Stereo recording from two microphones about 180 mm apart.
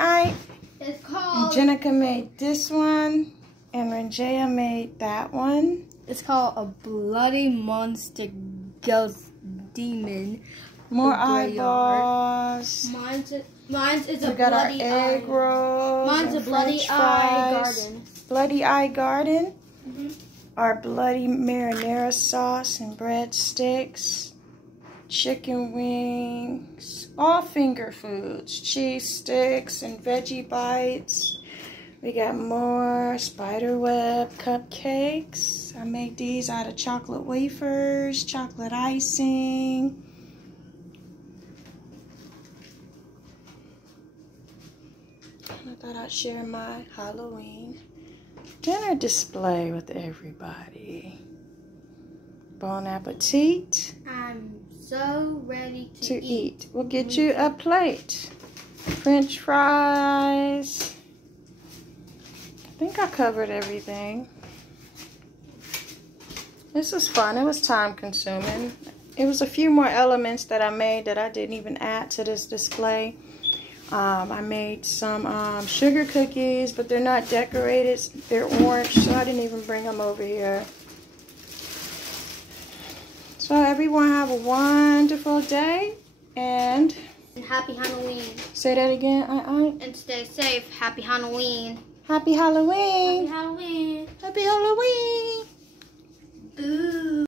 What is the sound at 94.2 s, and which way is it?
Speech, 20° right (ahead or behind).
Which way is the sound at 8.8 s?
20° right (ahead or behind).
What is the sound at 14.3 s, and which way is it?
Speech, 15° left (ahead or behind).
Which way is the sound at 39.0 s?
5° left (ahead or behind).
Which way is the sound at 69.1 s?
5° left (ahead or behind).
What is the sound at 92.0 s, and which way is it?
Speech, 25° right (ahead or behind).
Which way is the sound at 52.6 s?
5° right (ahead or behind).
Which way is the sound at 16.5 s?
30° left (ahead or behind).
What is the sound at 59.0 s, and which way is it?
A woman's voice, 5° right (ahead or behind).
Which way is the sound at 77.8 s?
10° left (ahead or behind).